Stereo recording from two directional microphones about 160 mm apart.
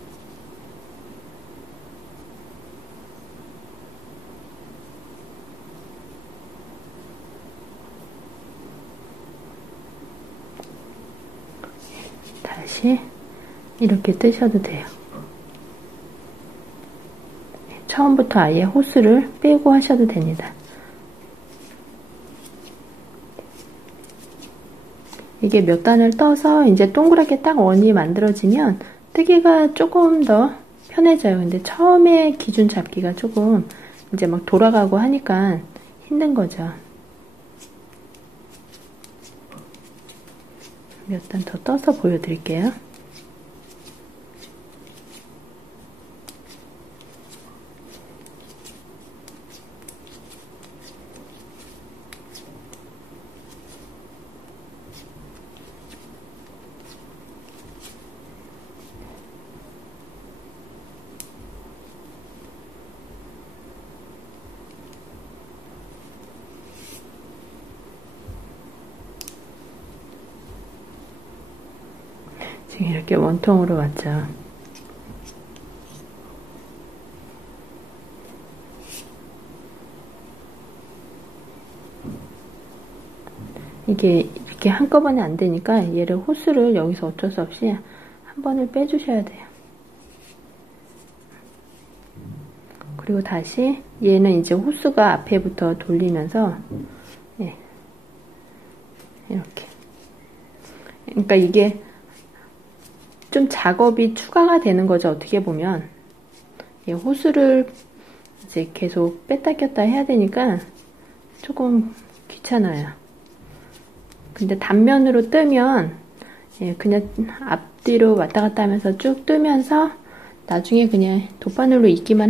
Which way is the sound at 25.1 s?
15° right (ahead or behind).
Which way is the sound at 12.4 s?
15° right (ahead or behind).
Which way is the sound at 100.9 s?
15° right (ahead or behind).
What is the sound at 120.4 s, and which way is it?
Speech, 25° right (ahead or behind).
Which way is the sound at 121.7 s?
Centre (ahead or behind).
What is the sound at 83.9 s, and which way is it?
A woman's voice, 15° right (ahead or behind).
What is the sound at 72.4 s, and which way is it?
Speech, 15° right (ahead or behind).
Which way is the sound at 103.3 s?
15° right (ahead or behind).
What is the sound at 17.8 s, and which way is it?
A woman's voice, 10° right (ahead or behind).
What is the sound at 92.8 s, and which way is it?
A woman's voice, 15° right (ahead or behind).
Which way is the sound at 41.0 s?
15° right (ahead or behind).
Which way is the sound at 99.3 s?
20° right (ahead or behind).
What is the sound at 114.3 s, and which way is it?
Speech, 10° right (ahead or behind).